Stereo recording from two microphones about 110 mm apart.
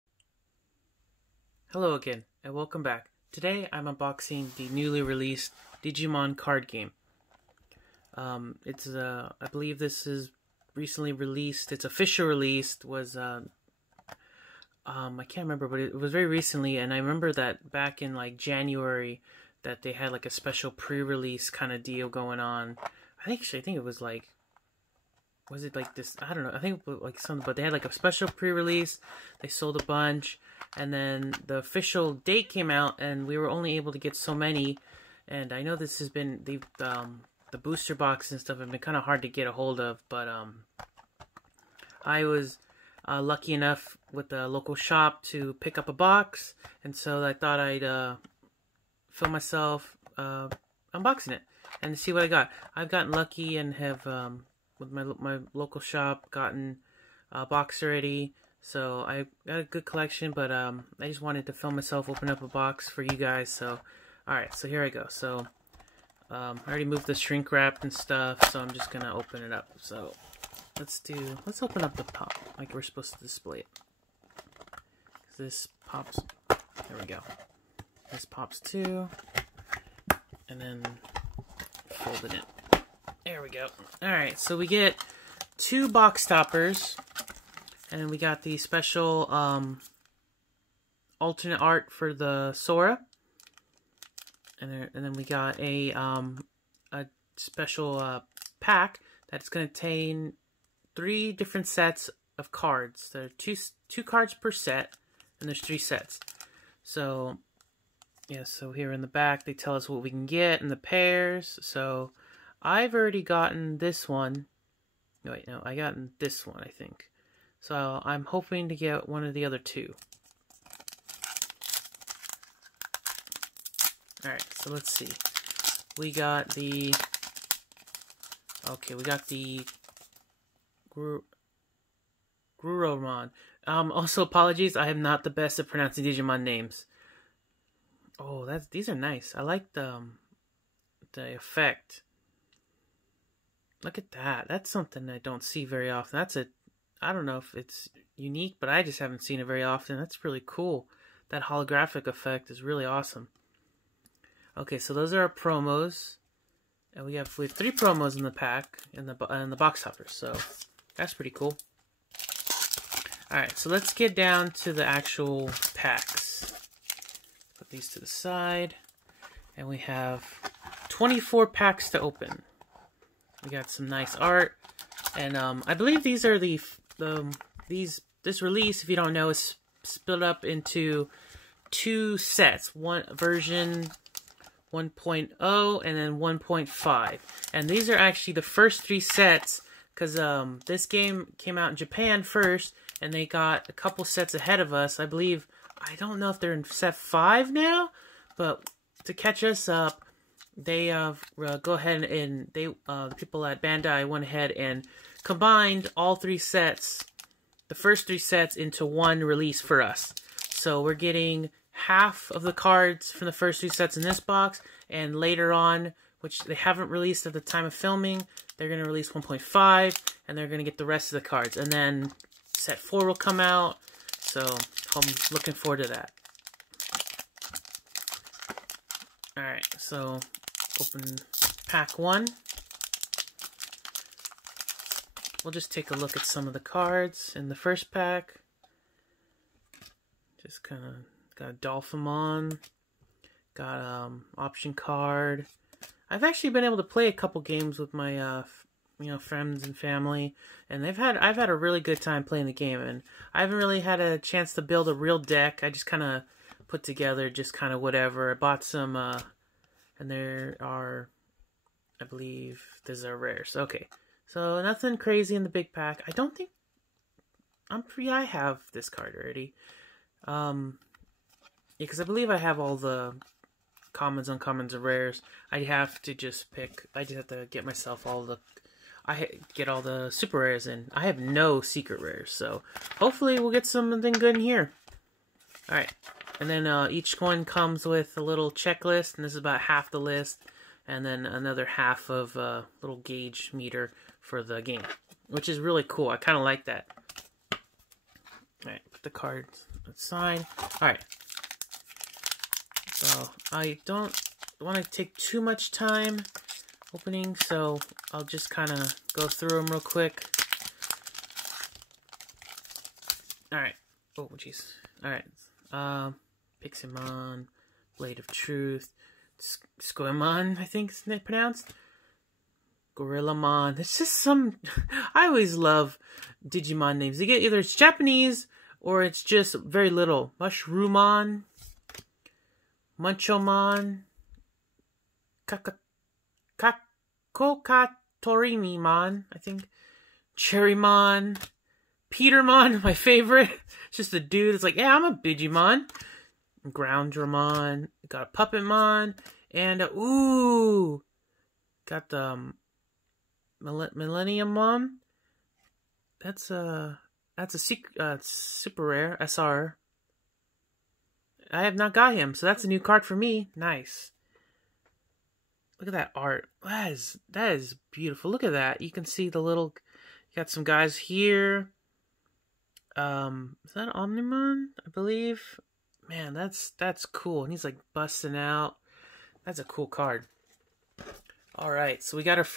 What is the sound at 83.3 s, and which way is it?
Speech, 10° right (ahead or behind).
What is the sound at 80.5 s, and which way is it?
Speech, 5° right (ahead or behind).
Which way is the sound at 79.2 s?
40° right (ahead or behind).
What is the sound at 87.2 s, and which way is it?
Speech, 20° right (ahead or behind).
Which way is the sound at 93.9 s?
20° right (ahead or behind).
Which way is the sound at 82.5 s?
20° right (ahead or behind).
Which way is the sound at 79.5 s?
25° right (ahead or behind).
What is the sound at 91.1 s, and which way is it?
Speech, 20° right (ahead or behind).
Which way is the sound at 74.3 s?
20° right (ahead or behind).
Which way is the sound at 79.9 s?
10° right (ahead or behind).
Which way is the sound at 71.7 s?
15° right (ahead or behind).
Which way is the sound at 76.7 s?
25° right (ahead or behind).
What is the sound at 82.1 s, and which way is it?
Speech, 10° right (ahead or behind).